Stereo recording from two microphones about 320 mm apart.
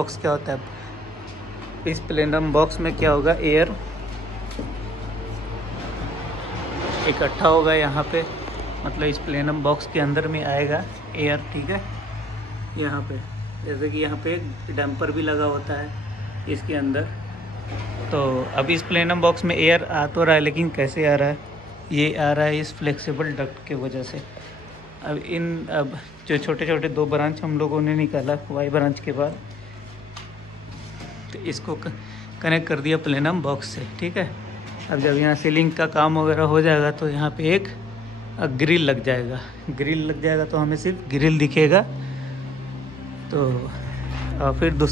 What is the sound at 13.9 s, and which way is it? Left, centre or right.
A man's voice, centre.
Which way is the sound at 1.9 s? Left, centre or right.
Centre.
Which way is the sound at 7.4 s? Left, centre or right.
Centre.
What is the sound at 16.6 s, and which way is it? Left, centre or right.
Speech, right.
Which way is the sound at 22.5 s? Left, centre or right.
Centre.